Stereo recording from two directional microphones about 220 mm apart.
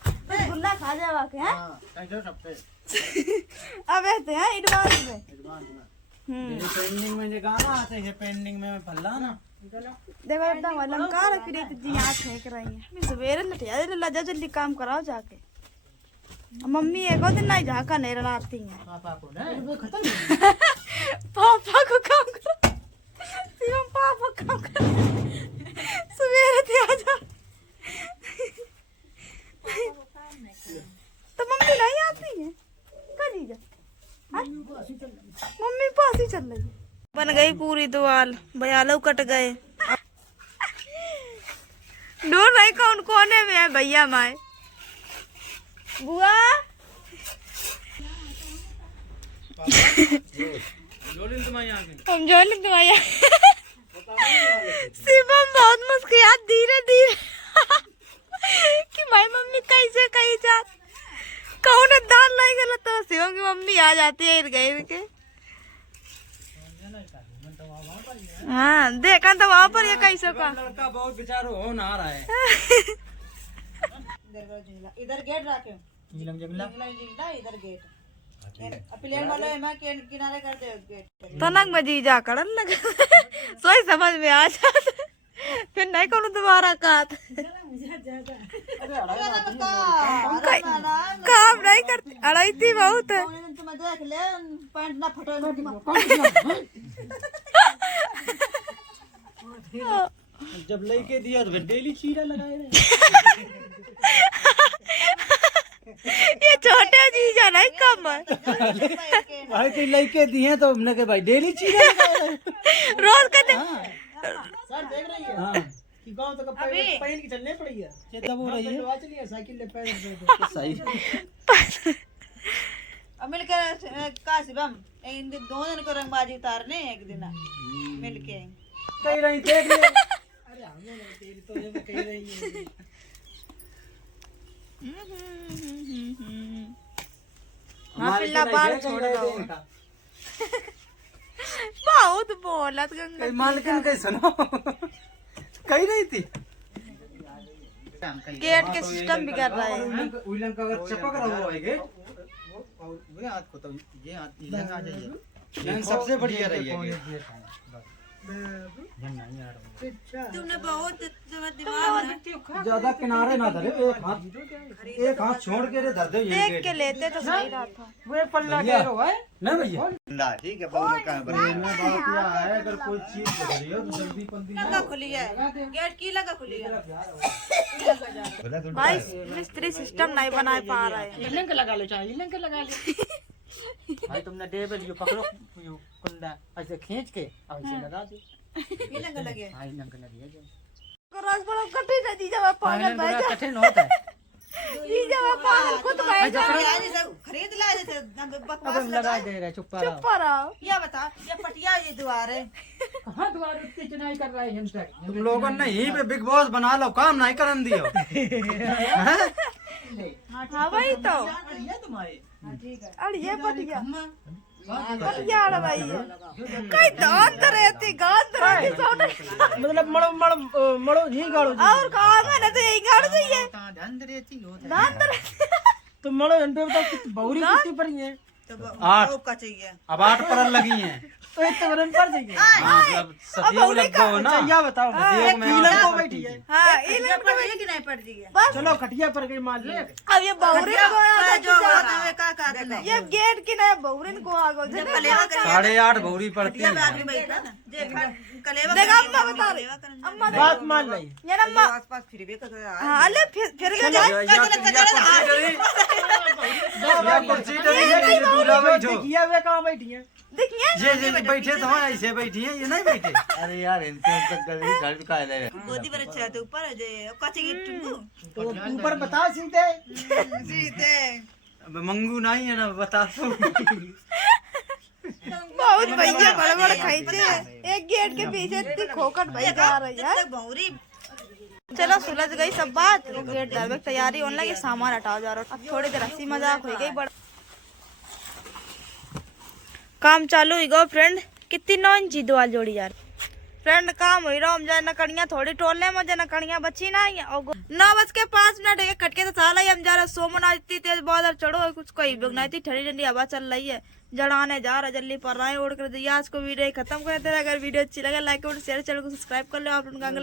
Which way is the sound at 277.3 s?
35° right (ahead or behind).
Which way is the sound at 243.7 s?
25° right (ahead or behind).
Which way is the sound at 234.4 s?
15° left (ahead or behind).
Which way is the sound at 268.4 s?
5° left (ahead or behind).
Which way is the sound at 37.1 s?
30° right (ahead or behind).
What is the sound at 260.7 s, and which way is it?
A man's voice, 5° left (ahead or behind).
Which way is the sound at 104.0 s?
5° left (ahead or behind).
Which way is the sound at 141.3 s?
Centre (ahead or behind).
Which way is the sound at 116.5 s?
20° left (ahead or behind).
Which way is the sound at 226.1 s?
Centre (ahead or behind).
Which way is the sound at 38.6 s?
5° right (ahead or behind).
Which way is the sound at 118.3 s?
40° left (ahead or behind).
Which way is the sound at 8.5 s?
30° right (ahead or behind).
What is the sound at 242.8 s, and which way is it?
Speech, 5° right (ahead or behind).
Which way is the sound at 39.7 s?
10° left (ahead or behind).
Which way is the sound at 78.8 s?
20° right (ahead or behind).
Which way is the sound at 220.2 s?
5° left (ahead or behind).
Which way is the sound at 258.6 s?
5° left (ahead or behind).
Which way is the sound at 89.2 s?
20° right (ahead or behind).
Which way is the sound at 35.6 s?
5° right (ahead or behind).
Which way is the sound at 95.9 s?
5° left (ahead or behind).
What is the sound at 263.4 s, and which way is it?
Speech, 20° left (ahead or behind).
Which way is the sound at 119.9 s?
25° right (ahead or behind).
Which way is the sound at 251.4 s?
5° right (ahead or behind).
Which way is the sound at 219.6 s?
10° right (ahead or behind).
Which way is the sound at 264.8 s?
15° left (ahead or behind).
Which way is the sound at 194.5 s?
10° right (ahead or behind).